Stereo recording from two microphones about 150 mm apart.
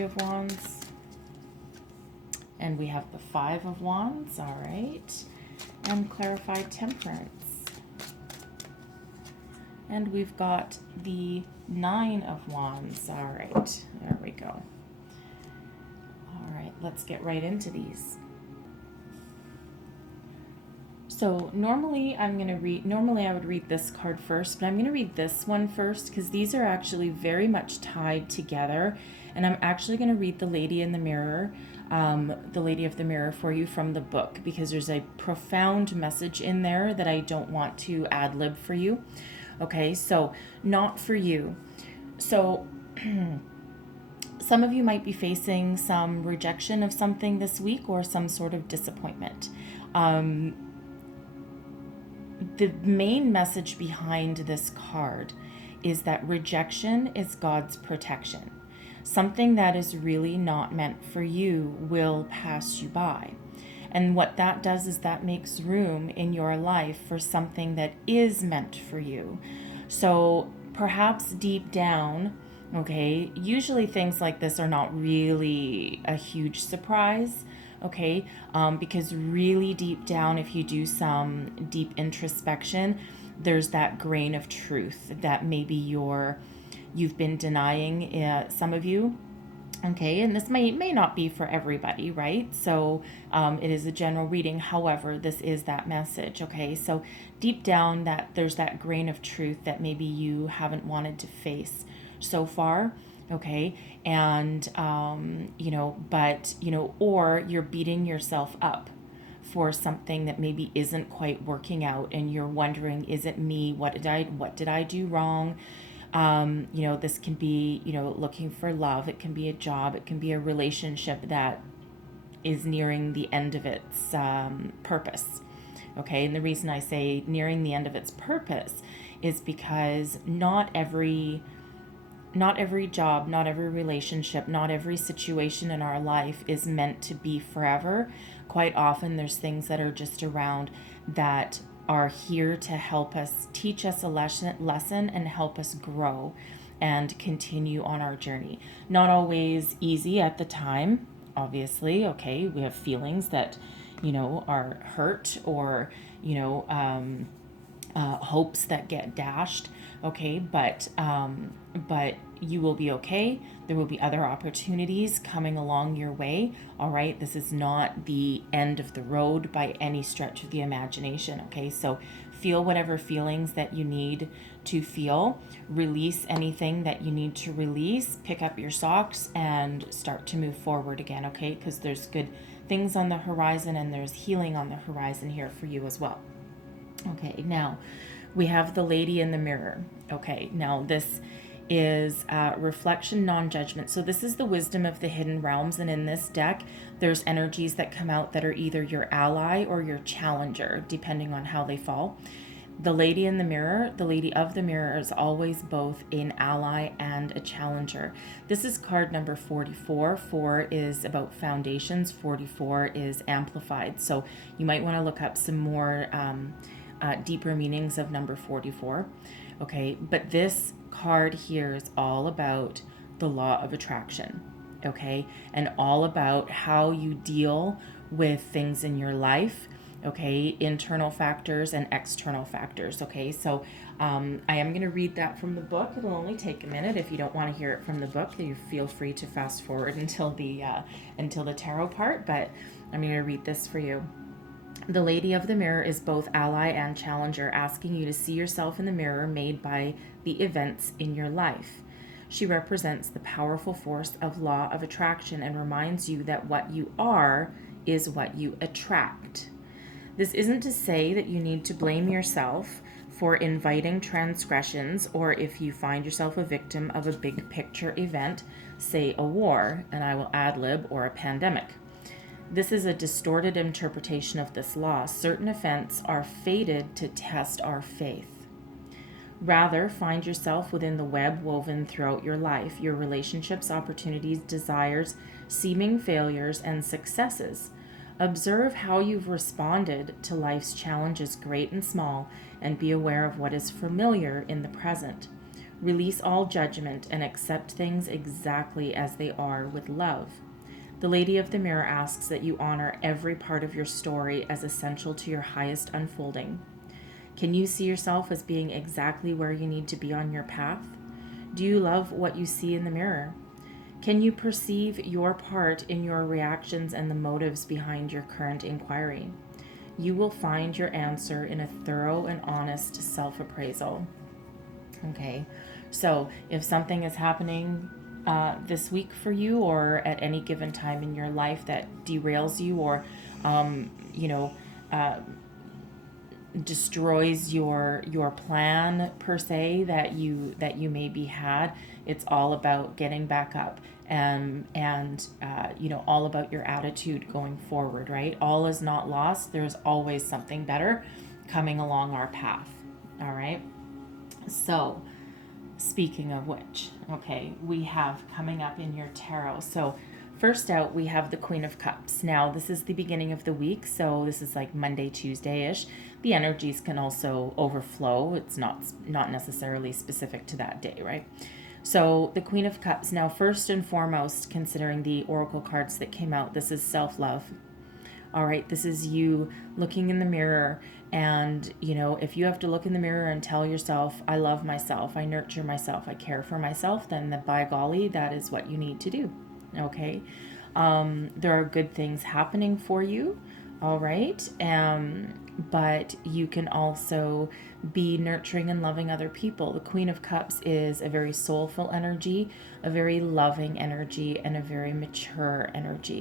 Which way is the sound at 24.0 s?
55° right (ahead or behind).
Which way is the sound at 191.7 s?
60° right (ahead or behind).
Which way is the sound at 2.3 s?
60° right (ahead or behind).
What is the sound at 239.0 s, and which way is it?
A woman's voice, 70° right (ahead or behind).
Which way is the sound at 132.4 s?
55° right (ahead or behind).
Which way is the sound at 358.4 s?
50° right (ahead or behind).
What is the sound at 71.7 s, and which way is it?
A woman's voice, 55° right (ahead or behind).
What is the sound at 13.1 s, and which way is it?
Speech, 65° right (ahead or behind).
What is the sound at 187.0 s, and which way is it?
A woman's voice, 55° right (ahead or behind).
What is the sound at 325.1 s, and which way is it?
A woman's voice, 70° right (ahead or behind).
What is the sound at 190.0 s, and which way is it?
Speech, 55° right (ahead or behind).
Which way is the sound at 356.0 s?
55° right (ahead or behind).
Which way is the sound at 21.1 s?
40° right (ahead or behind).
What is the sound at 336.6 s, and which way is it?
Speech, 60° right (ahead or behind).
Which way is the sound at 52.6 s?
55° right (ahead or behind).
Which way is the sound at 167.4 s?
55° right (ahead or behind).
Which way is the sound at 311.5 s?
70° right (ahead or behind).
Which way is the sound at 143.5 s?
55° right (ahead or behind).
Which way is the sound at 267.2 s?
70° right (ahead or behind).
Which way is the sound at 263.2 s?
90° right.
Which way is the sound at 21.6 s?
45° right (ahead or behind).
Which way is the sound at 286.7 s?
70° right (ahead or behind).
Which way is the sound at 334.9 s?
60° right (ahead or behind).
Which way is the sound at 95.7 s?
60° right (ahead or behind).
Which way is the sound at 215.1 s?
65° right (ahead or behind).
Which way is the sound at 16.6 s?
55° right (ahead or behind).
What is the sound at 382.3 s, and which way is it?
Speech, 65° right (ahead or behind).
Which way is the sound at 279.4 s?
65° right (ahead or behind).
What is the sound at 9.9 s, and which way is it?
Speech, 65° right (ahead or behind).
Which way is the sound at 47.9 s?
55° right (ahead or behind).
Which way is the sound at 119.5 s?
55° right (ahead or behind).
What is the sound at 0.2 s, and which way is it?
Speech, 25° right (ahead or behind).